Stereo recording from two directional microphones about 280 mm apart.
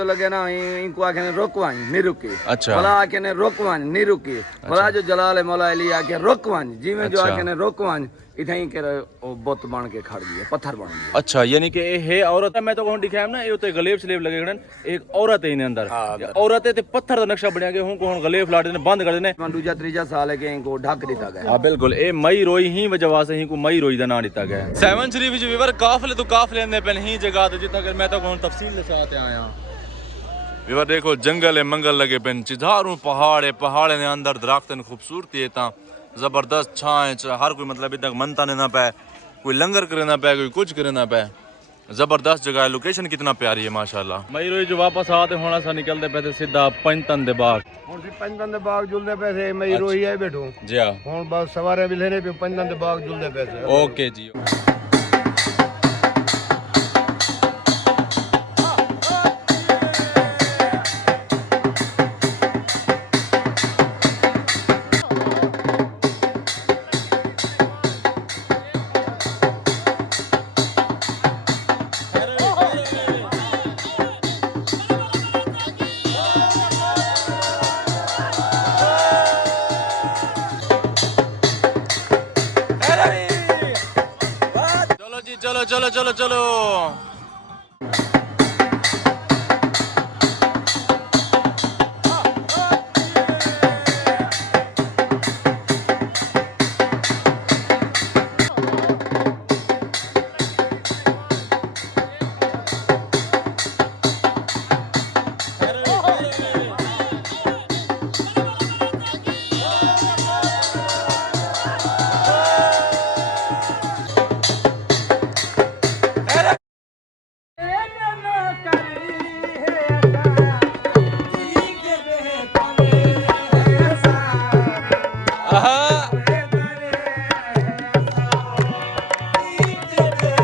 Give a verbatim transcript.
लगे ना इनको आके रोकवानी नहीं रुकी। अच्छा भला आके ने रोकवानी नहीं रुकी। भला जो जलाल मौला अली आके रोकवानी जी में जो आके ने रोकवानी इथाई के बुत बन के खड़ गई पत्थर बन गया। अच्छा यानी कि ये औरत मैं तो कहूं दिखाया ना ये तो गलेब स्लेब लगे खड़न एक औरत है इन अंदर औरत है ते पत्थर दा नक्शा बनया गया हूं को हुन गलेब लाटे ने बंद कर देने दूजा तीजा साल के इनको ढक दिता गया। हां बिल्कुल ए मई रोई ही वजह वास्ते ही को मई रोई दा नाम दिता गया। सेवन शरीफ विच विवर काफले तो काफले ने पहले ही जगह तो जितना कर मैं तो कहूं तफसील के साथ आया विवर देखो जंगल है मंगल लगे पेन चिधारू पहाड़ है पहाड़ ने अंदर दरख्त ने खूबसूरती है ता जबरदस्त छाए हर कोई मतलब इतना मनता ने ना पाए कोई लंगर करे ना पाए कोई कुछ करे ना पाए जबरदस्त जगह है। लोकेशन कितना प्यारी है माशाल्लाह। मई रोई जो वापस आते होना सा निकलते पे सीधा पंचतन दे बाग हुन पंचतन दे बाग जुलदे पे मई रोई है बैठो जी हां हुन बस सवारे भी लेने पे पंचतन दे बाग जुलदे पे। ओके जी चलो चलो चलो चलो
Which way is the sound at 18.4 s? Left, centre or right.
Centre.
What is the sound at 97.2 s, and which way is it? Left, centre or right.
Music, centre.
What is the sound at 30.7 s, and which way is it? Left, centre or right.
A man's voice, centre.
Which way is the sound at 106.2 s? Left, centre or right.
Centre.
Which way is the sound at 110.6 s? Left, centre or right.
Centre.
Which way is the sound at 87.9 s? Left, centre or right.
Centre.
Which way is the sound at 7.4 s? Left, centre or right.
Centre.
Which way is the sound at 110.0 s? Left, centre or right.
Left.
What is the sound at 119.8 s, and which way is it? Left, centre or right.
Music, centre.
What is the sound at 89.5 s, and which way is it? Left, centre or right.
Music, centre.